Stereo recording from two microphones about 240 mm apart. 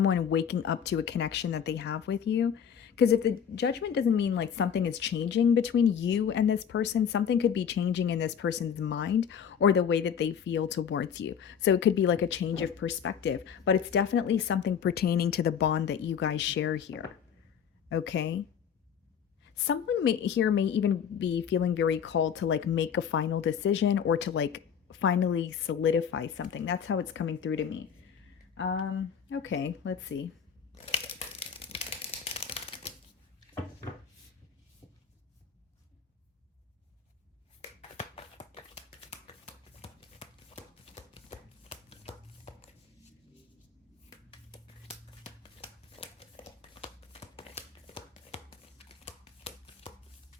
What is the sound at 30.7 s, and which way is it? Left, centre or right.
Crumpling, left.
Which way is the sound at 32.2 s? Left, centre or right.
Left.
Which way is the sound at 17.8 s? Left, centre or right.
Left.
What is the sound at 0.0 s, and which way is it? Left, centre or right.
A woman's voice, left.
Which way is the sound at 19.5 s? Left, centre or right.
Left.